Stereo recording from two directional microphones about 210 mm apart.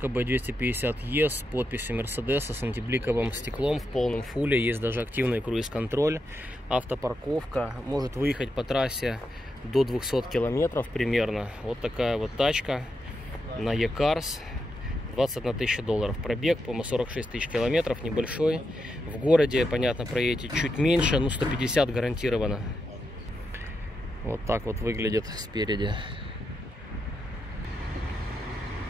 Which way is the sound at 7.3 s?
Centre (ahead or behind).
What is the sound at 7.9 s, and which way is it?
Speech, 20° right (ahead or behind).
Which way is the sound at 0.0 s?
10° right (ahead or behind).